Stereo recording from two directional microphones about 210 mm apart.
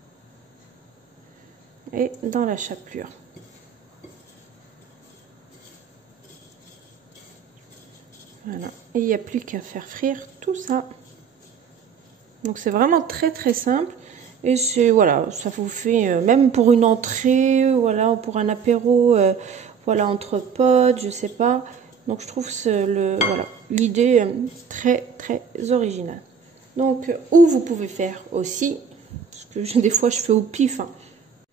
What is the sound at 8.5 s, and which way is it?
Speech, 40° right (ahead or behind).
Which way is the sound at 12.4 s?
40° right (ahead or behind).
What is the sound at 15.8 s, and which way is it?
Speech, 35° right (ahead or behind).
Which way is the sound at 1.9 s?
40° right (ahead or behind).